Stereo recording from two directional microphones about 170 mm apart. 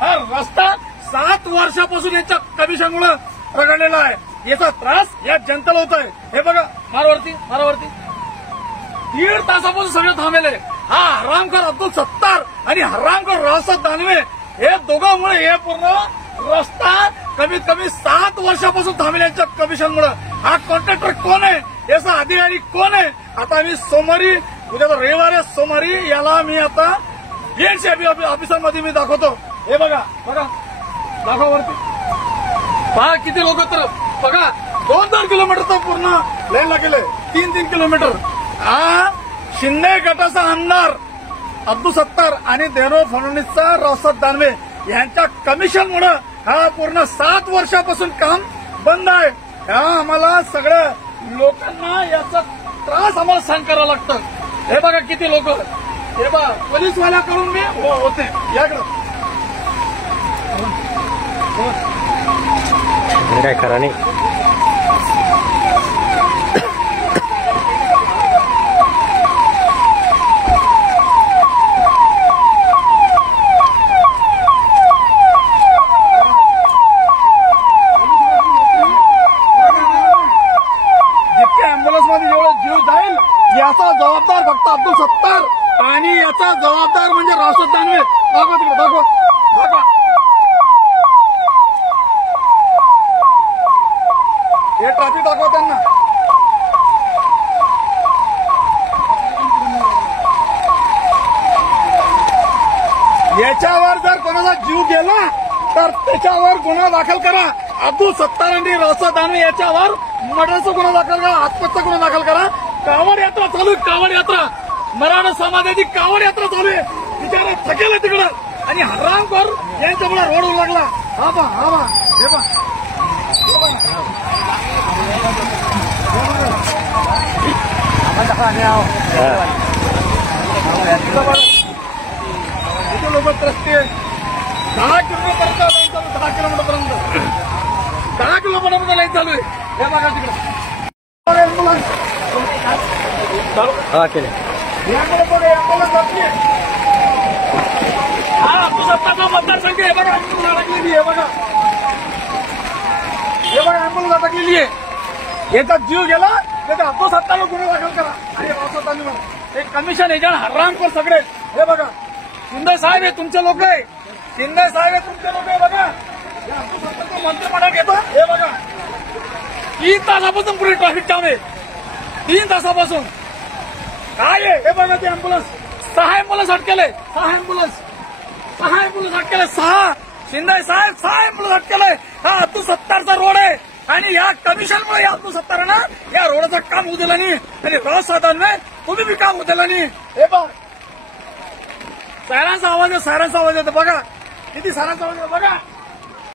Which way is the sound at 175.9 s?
10° right (ahead or behind).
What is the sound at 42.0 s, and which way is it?
Speech, 15° right (ahead or behind).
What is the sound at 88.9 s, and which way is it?
Emergency vehicle, 20° right (ahead or behind).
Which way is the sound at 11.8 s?
10° right (ahead or behind).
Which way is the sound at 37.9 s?
5° left (ahead or behind).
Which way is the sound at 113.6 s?
Centre (ahead or behind).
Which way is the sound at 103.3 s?
15° right (ahead or behind).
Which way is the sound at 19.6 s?
5° right (ahead or behind).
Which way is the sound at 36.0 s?
15° left (ahead or behind).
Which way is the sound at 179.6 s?
10° right (ahead or behind).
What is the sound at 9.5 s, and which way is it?
Speech, 15° left (ahead or behind).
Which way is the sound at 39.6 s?
10° right (ahead or behind).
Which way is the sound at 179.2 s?
5° left (ahead or behind).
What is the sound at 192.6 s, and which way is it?
Speech, 15° right (ahead or behind).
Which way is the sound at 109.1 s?
Centre (ahead or behind).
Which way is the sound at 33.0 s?
15° left (ahead or behind).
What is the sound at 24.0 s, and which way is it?
Speech, 10° right (ahead or behind).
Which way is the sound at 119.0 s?
15° right (ahead or behind).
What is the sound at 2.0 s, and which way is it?
Speech, 10° right (ahead or behind).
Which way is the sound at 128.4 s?
15° right (ahead or behind).